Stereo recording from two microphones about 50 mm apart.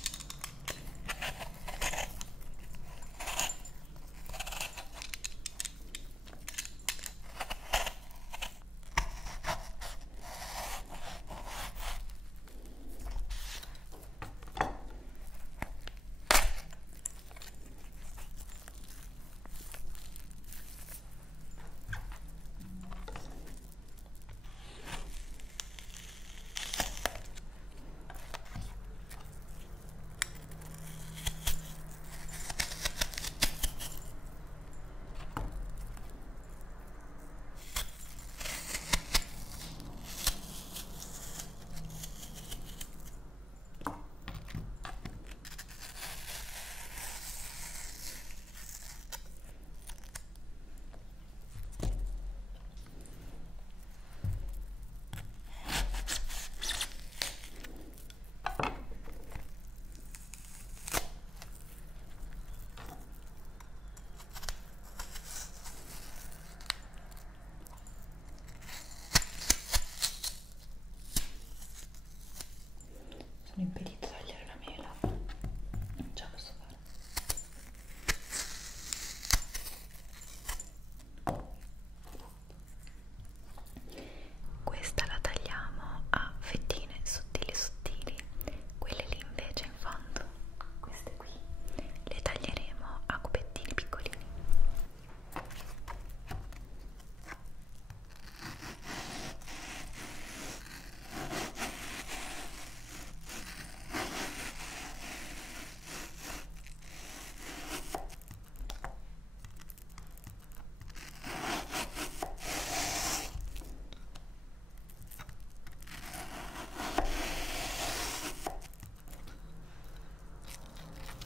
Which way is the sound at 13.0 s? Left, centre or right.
Centre.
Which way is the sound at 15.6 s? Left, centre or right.
Centre.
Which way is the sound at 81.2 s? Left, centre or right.
Centre.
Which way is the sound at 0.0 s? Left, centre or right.
Centre.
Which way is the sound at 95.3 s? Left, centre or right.
Centre.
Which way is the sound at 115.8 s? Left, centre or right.
Centre.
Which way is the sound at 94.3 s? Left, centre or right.
Centre.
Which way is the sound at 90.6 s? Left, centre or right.
Right.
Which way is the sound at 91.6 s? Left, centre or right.
Centre.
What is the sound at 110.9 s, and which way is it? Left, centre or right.
Wood, centre.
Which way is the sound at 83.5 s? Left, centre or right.
Centre.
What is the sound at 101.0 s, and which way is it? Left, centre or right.
Vehicle, centre.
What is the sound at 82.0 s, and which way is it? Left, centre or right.
Biting, centre.